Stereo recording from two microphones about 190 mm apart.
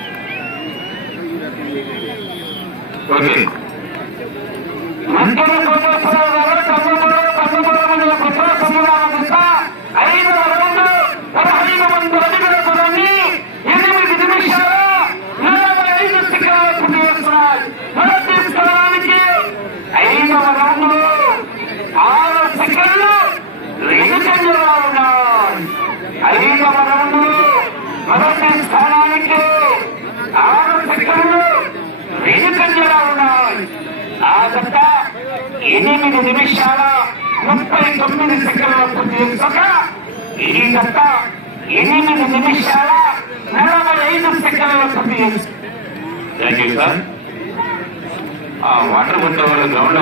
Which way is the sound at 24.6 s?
35° right (ahead or behind).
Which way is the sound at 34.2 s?
35° right (ahead or behind).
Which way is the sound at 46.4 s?
40° right (ahead or behind).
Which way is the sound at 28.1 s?
35° right (ahead or behind).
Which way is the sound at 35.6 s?
35° right (ahead or behind).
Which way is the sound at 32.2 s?
35° right (ahead or behind).